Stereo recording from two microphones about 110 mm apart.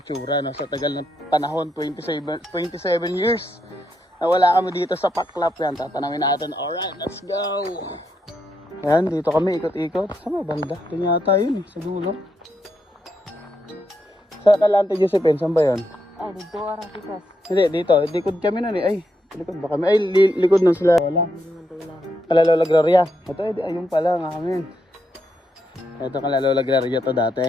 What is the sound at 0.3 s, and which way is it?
Speech, 40° left (ahead or behind).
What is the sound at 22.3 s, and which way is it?
Speech, 45° left (ahead or behind).